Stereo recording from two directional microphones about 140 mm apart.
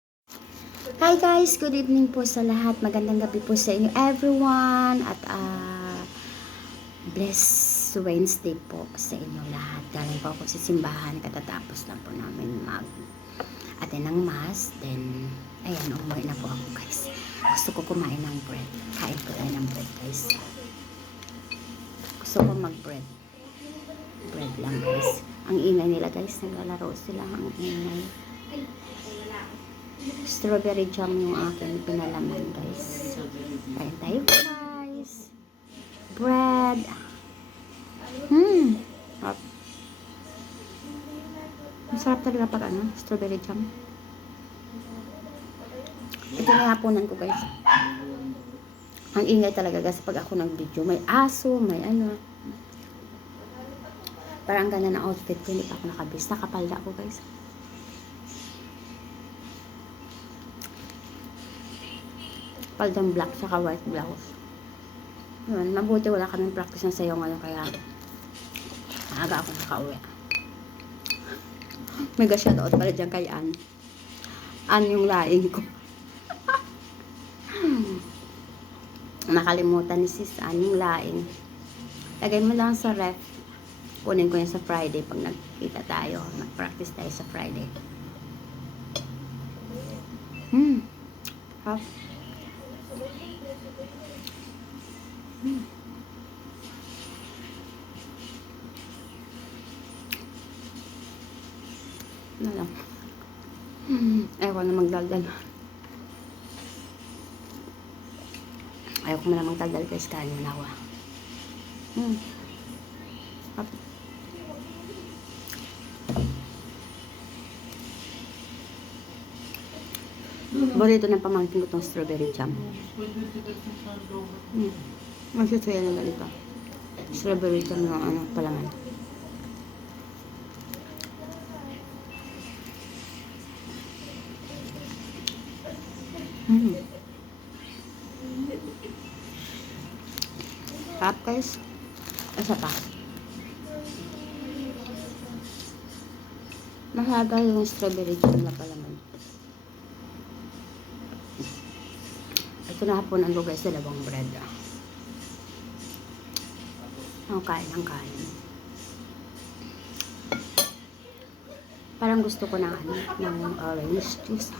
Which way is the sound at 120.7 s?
15° right (ahead or behind).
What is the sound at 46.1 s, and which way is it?
Music, 15° right (ahead or behind).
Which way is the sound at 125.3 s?
15° right (ahead or behind).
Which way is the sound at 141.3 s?
15° right (ahead or behind).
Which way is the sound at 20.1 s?
20° right (ahead or behind).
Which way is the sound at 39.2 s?
20° right (ahead or behind).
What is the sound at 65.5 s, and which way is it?
A woman's voice, 15° right (ahead or behind).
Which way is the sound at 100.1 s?
15° right (ahead or behind).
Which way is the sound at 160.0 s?
20° right (ahead or behind).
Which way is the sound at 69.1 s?
15° right (ahead or behind).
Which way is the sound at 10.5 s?
15° right (ahead or behind).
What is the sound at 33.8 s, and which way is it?
A woman's voice, 15° right (ahead or behind).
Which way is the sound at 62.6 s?
15° right (ahead or behind).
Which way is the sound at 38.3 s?
15° right (ahead or behind).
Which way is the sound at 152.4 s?
15° right (ahead or behind).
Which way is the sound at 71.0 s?
20° right (ahead or behind).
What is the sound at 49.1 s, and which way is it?
A woman's voice, 15° right (ahead or behind).